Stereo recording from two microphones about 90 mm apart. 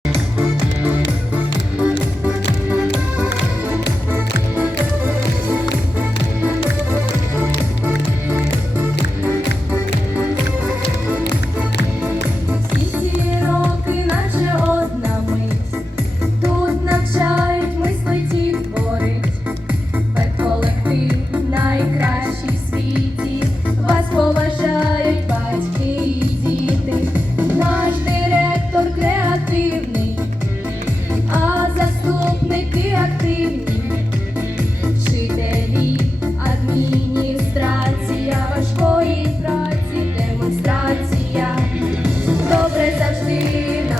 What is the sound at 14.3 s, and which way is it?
Music, 20° right (ahead or behind).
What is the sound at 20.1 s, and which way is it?
Music, 20° right (ahead or behind).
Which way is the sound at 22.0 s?
20° right (ahead or behind).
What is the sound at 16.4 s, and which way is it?
Music, 25° right (ahead or behind).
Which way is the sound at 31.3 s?
25° right (ahead or behind).